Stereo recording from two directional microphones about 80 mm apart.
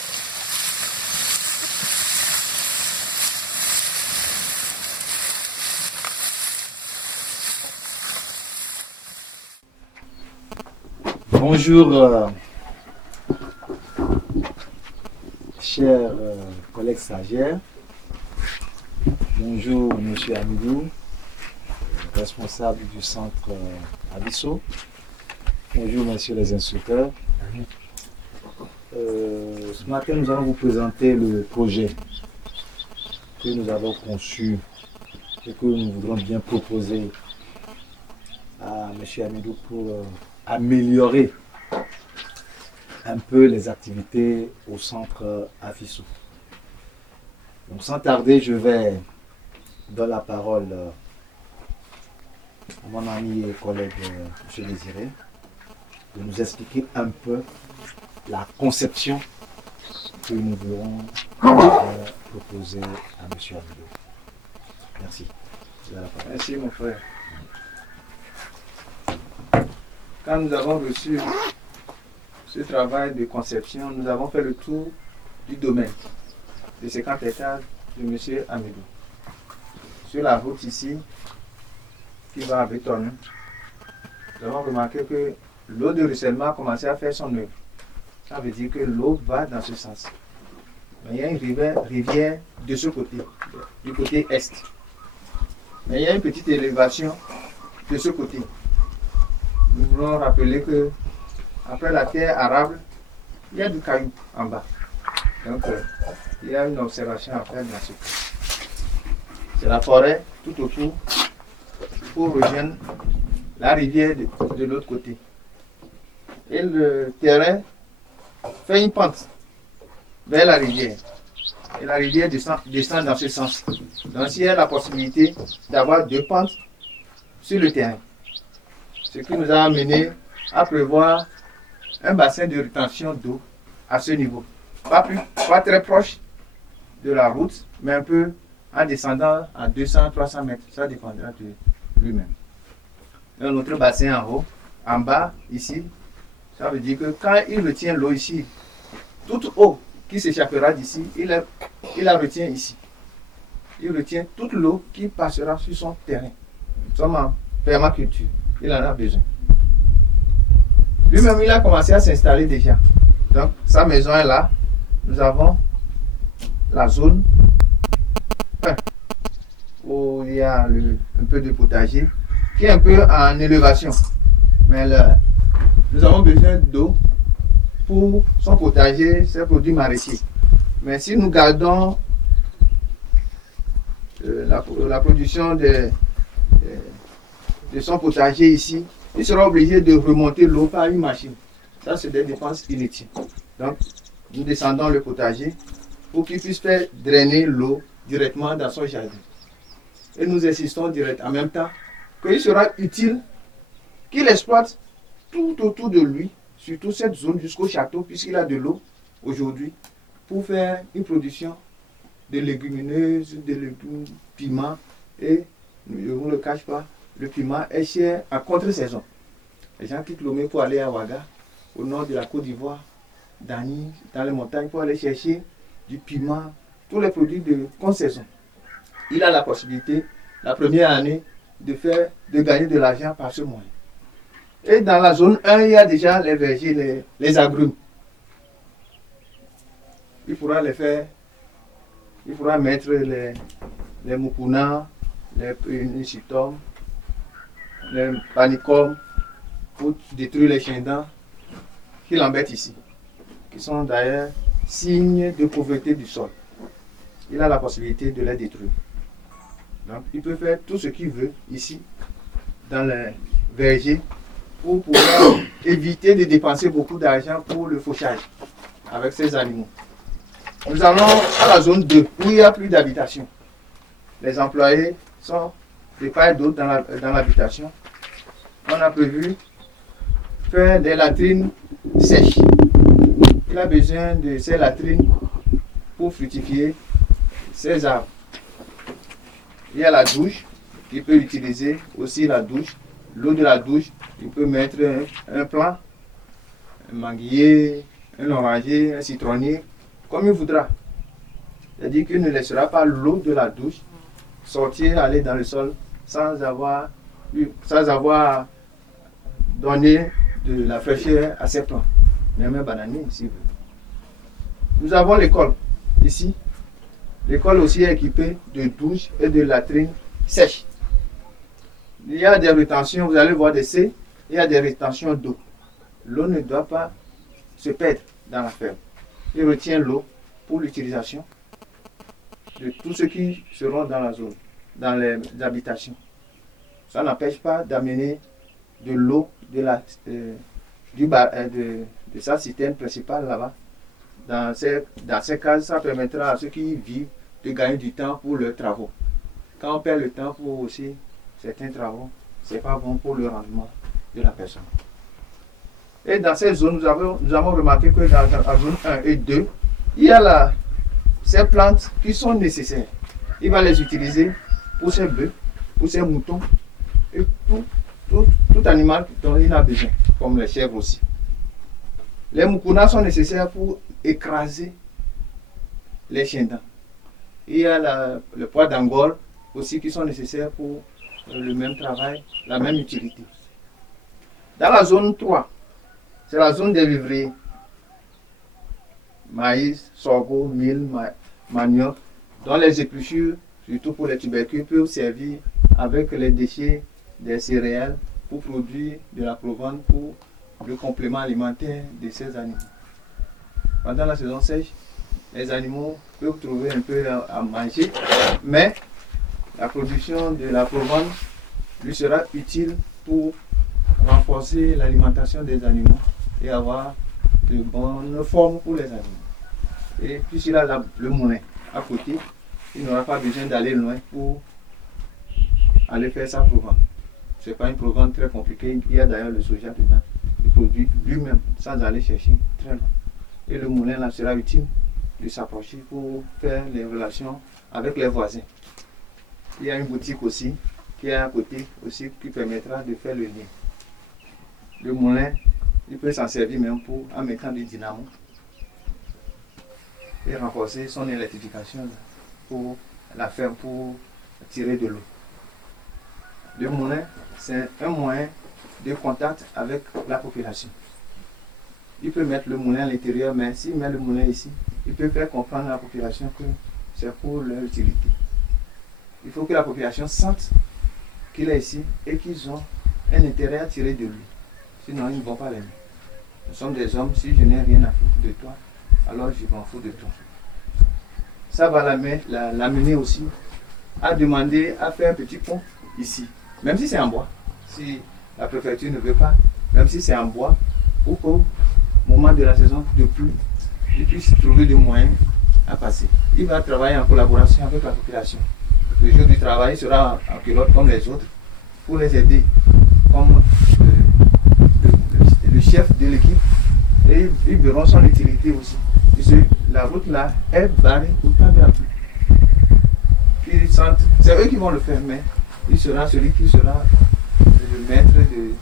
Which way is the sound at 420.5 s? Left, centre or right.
Centre.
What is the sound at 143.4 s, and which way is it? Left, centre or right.
Speech, centre.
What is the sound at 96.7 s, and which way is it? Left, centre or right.
Speech, centre.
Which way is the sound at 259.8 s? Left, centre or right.
Centre.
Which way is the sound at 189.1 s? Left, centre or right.
Centre.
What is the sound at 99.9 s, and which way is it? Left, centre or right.
Speech, centre.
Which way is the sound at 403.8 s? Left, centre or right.
Centre.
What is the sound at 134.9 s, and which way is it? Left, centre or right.
Speech, centre.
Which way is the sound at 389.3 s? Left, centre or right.
Centre.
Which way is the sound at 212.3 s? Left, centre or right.
Centre.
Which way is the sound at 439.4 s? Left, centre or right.
Right.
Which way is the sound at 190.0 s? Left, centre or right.
Centre.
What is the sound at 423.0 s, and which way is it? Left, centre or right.
Speech, centre.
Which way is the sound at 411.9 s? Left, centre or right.
Centre.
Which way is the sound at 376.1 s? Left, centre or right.
Centre.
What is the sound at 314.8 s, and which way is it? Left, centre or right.
Speech, centre.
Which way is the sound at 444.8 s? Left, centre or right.
Centre.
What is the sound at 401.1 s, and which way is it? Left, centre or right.
Speech, centre.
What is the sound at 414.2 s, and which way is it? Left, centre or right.
Speech, centre.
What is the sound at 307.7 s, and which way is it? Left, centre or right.
Speech, right.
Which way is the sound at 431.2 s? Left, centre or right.
Centre.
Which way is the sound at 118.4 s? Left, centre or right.
Centre.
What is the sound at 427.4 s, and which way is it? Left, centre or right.
Speech, centre.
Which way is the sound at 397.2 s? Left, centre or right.
Centre.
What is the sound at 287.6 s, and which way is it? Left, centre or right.
Speech, centre.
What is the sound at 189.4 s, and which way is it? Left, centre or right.
A man's voice, right.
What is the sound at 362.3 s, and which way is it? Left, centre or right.
A man's voice, centre.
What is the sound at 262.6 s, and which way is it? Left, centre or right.
Speech, centre.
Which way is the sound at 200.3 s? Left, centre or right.
Centre.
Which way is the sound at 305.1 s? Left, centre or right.
Centre.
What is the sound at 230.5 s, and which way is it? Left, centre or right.
Speech, centre.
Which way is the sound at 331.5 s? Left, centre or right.
Centre.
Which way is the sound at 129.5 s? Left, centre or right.
Right.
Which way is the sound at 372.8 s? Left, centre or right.
Centre.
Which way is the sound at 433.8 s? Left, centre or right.
Centre.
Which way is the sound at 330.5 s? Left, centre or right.
Centre.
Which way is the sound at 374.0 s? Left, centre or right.
Centre.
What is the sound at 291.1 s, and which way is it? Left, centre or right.
Speech, centre.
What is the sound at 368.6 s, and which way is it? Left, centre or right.
A man's voice, centre.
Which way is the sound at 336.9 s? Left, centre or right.
Centre.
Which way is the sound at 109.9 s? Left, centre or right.
Centre.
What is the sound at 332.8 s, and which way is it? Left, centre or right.
Speech, centre.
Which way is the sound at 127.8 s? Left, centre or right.
Centre.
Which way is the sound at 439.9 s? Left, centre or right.
Centre.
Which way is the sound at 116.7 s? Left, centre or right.
Centre.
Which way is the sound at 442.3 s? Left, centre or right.
Centre.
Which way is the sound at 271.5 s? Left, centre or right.
Centre.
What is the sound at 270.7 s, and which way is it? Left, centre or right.
Speech, right.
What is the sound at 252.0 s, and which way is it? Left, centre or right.
Speech, centre.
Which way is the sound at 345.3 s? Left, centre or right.
Centre.